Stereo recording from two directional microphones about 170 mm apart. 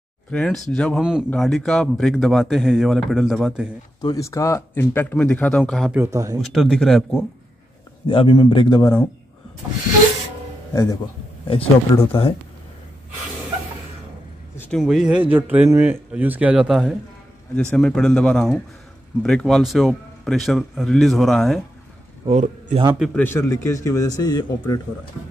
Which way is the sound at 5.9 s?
20° right (ahead or behind).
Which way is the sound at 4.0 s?
20° left (ahead or behind).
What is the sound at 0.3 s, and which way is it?
Speech, 5° left (ahead or behind).